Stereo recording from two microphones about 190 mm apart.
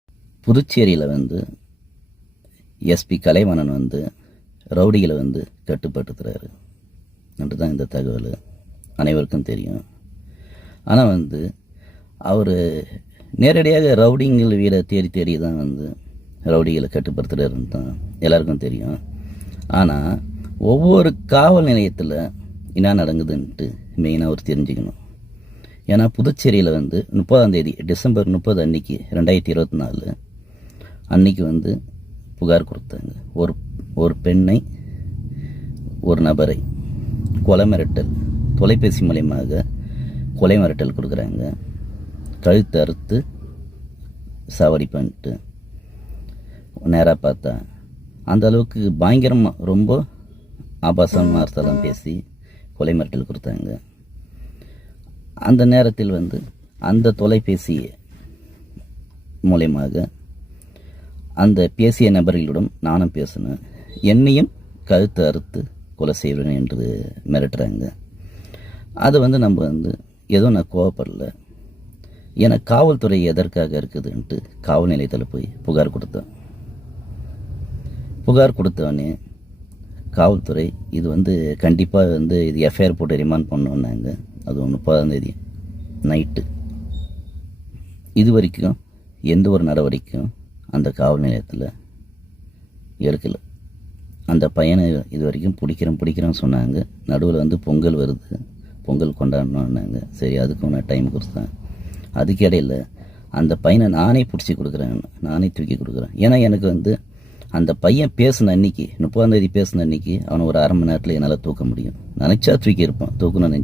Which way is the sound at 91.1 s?
60° left (ahead or behind).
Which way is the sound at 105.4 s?
65° left (ahead or behind).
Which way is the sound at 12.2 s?
65° left (ahead or behind).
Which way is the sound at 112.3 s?
65° left (ahead or behind).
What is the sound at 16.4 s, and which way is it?
Speech, 65° left (ahead or behind).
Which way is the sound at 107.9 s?
65° left (ahead or behind).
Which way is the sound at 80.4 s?
60° left (ahead or behind).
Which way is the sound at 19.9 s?
5° left (ahead or behind).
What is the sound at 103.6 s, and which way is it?
Speech, 60° left (ahead or behind).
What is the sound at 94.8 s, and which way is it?
Speech, 65° left (ahead or behind).